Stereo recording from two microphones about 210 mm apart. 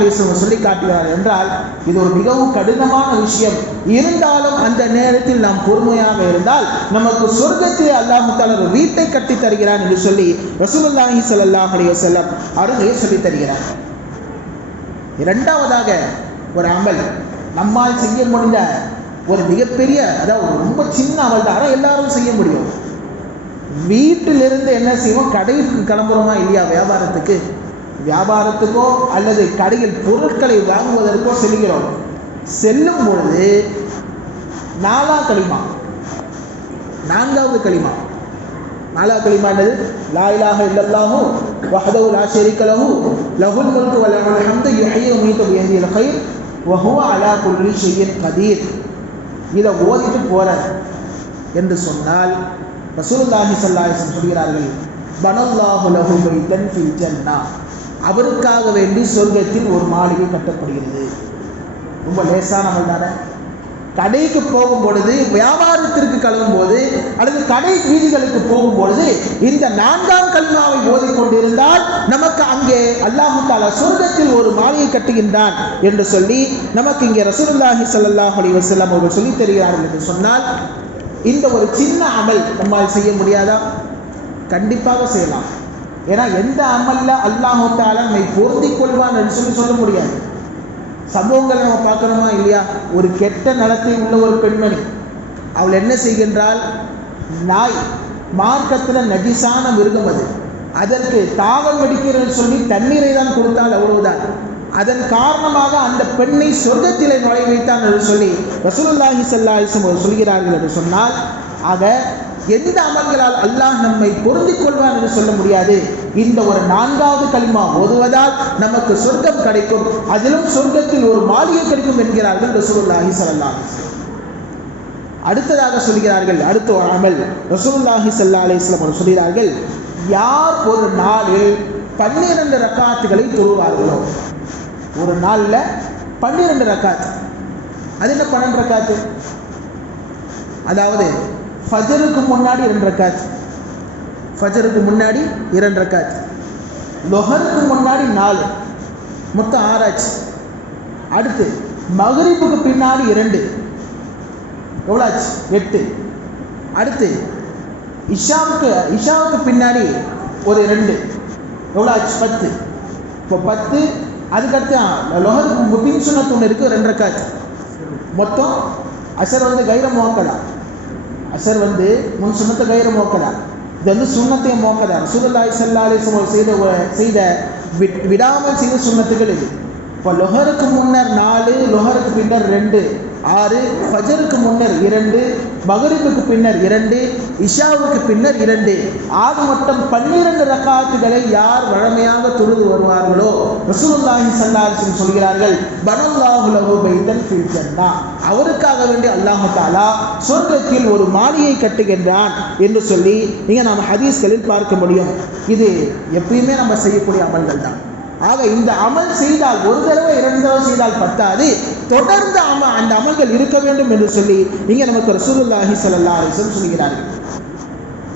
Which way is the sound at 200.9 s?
40° right (ahead or behind).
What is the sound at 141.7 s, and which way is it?
A woman's voice, 30° right (ahead or behind).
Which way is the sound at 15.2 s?
45° right (ahead or behind).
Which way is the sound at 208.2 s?
45° right (ahead or behind).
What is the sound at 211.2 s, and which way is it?
A woman's voice, 45° right (ahead or behind).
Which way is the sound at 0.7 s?
45° right (ahead or behind).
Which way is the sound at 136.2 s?
45° right (ahead or behind).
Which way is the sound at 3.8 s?
40° right (ahead or behind).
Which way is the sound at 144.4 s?
55° right (ahead or behind).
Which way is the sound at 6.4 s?
30° right (ahead or behind).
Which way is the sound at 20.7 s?
30° right (ahead or behind).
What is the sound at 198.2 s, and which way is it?
A woman's voice, 50° right (ahead or behind).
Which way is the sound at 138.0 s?
50° right (ahead or behind).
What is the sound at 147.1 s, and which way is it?
A woman's voice, 35° right (ahead or behind).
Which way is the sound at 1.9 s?
35° right (ahead or behind).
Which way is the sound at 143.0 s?
45° right (ahead or behind).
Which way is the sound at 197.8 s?
35° right (ahead or behind).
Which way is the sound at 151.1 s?
45° right (ahead or behind).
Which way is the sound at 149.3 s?
50° right (ahead or behind).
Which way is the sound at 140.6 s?
50° right (ahead or behind).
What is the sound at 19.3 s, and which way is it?
Speech, 50° right (ahead or behind).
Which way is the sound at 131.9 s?
45° right (ahead or behind).